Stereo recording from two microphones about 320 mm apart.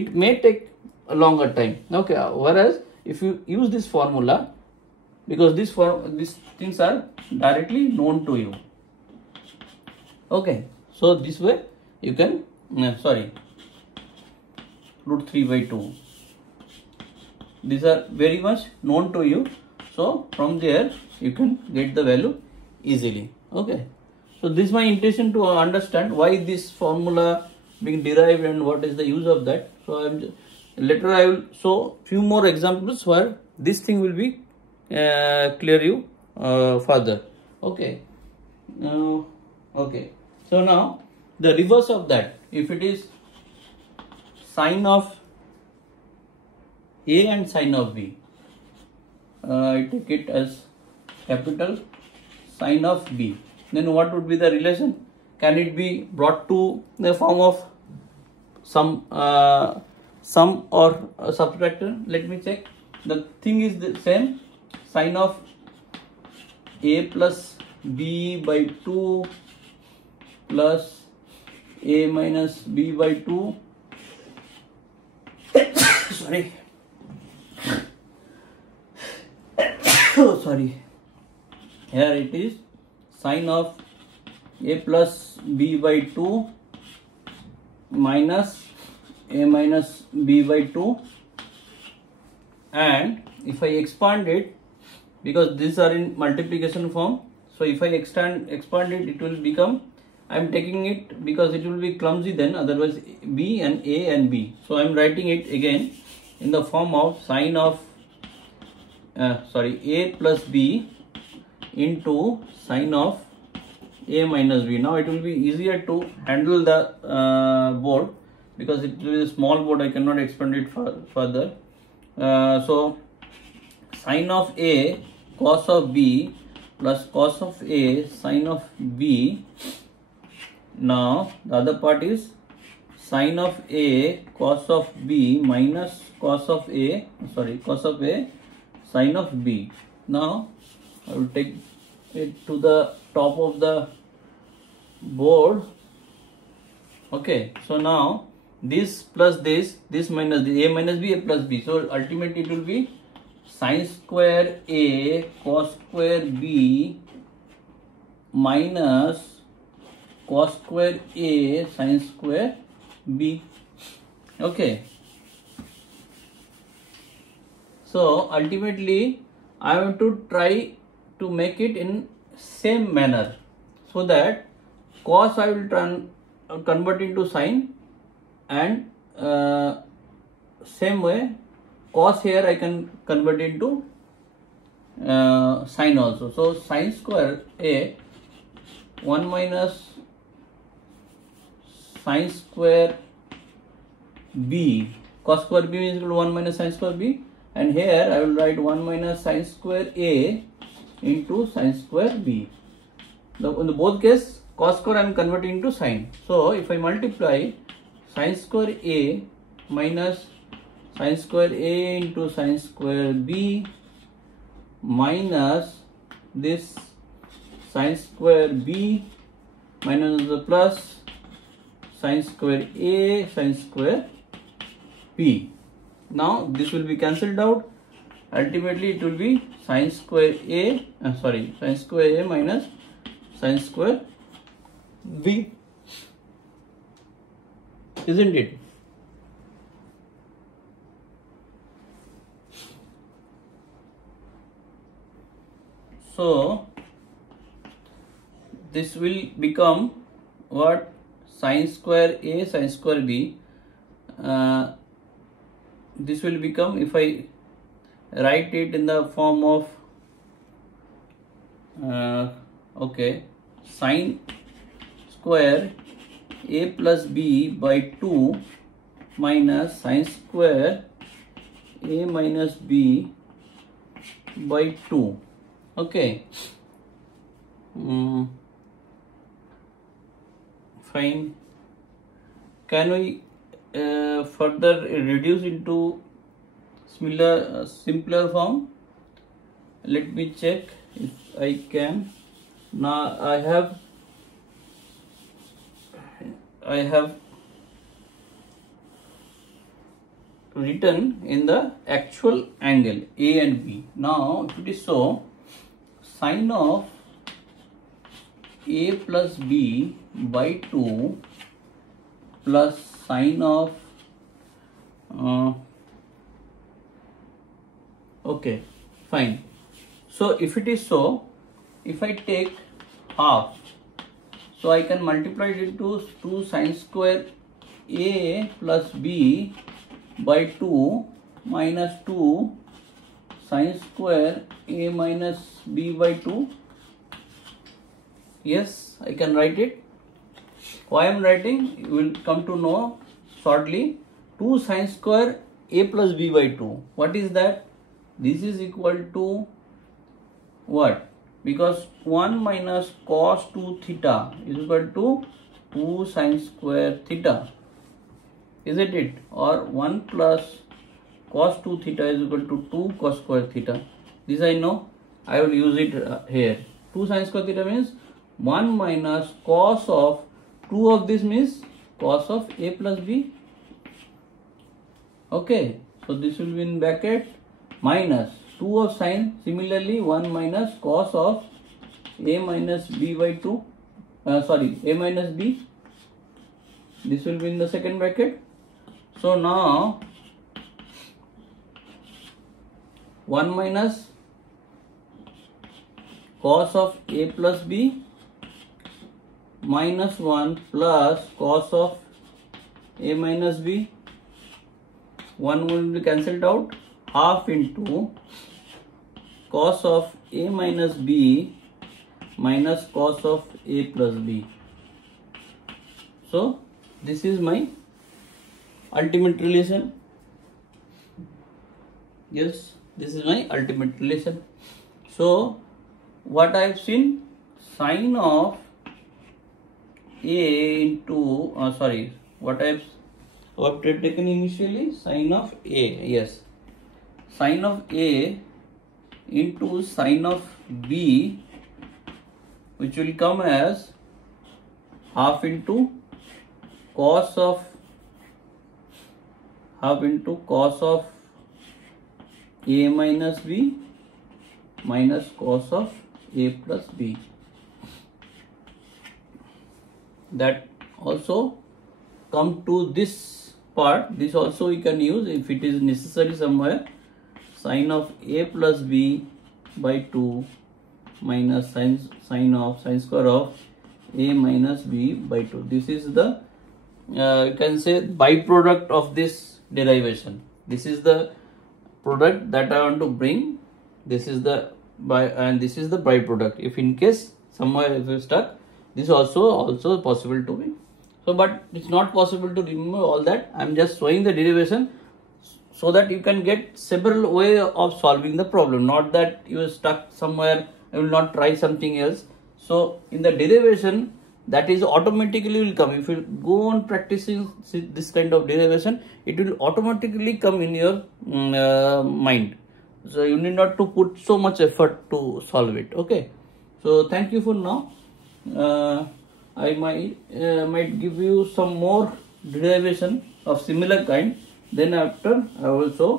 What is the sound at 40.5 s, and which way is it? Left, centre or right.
A man's voice, left.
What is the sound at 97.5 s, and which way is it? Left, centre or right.
Speech, centre.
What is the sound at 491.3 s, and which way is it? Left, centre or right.
Speech, centre.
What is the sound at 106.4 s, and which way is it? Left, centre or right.
Speech, centre.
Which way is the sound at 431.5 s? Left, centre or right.
Centre.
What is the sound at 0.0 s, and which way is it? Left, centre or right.
Speech, centre.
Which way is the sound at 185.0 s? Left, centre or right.
Centre.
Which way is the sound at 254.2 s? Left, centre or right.
Centre.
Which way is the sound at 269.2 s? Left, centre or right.
Centre.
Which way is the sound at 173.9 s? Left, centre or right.
Centre.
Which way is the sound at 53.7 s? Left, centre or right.
Centre.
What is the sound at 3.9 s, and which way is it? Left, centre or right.
Speech, centre.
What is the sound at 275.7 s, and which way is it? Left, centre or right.
Speech, centre.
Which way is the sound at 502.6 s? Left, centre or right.
Centre.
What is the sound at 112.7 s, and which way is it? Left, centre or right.
Speech, centre.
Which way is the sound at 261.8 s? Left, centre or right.
Centre.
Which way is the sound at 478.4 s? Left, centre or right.
Centre.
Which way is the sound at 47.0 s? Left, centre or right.
Left.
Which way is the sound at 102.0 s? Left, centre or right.
Centre.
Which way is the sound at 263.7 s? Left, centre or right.
Centre.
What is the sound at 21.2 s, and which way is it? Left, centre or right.
Speech, centre.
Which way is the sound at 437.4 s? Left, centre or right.
Centre.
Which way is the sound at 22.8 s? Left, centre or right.
Centre.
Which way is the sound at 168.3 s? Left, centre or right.
Centre.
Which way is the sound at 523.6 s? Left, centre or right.
Centre.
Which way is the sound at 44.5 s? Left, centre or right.
Centre.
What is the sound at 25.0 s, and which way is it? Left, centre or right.
Speech, centre.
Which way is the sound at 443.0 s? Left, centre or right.
Centre.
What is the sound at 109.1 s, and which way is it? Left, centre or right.
Speech, centre.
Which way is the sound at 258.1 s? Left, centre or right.
Centre.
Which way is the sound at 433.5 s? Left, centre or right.
Left.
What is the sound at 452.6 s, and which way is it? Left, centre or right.
Speech, centre.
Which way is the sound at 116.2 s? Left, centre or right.
Centre.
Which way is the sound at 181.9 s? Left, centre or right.
Centre.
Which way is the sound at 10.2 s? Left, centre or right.
Centre.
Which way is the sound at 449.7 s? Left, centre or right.
Centre.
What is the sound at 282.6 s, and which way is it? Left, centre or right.
Speech, centre.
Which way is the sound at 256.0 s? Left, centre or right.
Centre.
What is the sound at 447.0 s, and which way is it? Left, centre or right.
Speech, centre.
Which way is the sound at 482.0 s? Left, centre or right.
Centre.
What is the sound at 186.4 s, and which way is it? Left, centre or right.
Speech, centre.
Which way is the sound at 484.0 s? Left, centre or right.
Centre.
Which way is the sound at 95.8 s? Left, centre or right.
Centre.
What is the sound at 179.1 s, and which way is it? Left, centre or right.
Speech, centre.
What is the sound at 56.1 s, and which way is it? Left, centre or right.
Speech, centre.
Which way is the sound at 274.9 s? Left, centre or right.
Centre.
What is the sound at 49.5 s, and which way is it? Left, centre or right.
Speech, centre.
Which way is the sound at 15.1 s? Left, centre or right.
Centre.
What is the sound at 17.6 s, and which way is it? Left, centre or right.
Speech, centre.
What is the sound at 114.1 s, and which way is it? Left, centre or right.
Speech, centre.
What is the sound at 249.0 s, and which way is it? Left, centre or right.
Speech, centre.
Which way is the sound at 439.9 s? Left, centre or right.
Centre.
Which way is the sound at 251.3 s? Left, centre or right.
Centre.